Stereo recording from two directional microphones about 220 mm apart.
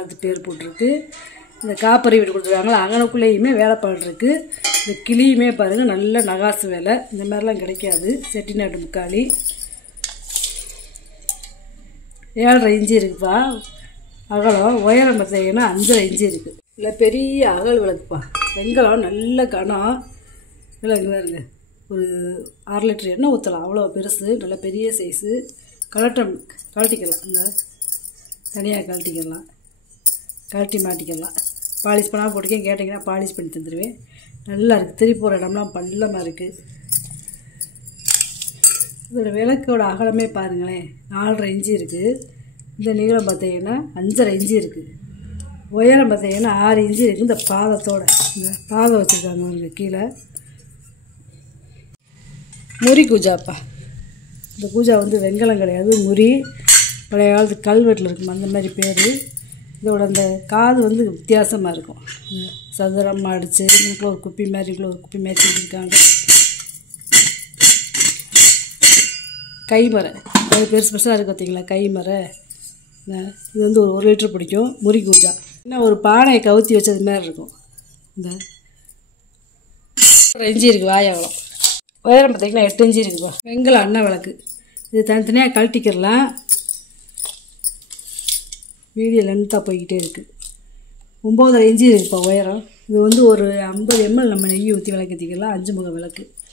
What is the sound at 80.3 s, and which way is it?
Speech, 40° left (ahead or behind).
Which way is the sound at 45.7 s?
55° left (ahead or behind).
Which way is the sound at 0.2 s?
55° left (ahead or behind).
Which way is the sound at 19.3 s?
45° left (ahead or behind).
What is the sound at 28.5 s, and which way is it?
Speech, 50° left (ahead or behind).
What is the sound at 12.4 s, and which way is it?
Speech, 50° left (ahead or behind).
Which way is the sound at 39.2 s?
50° left (ahead or behind).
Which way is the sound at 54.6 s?
55° left (ahead or behind).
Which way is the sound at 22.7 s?
55° left (ahead or behind).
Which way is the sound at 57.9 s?
50° left (ahead or behind).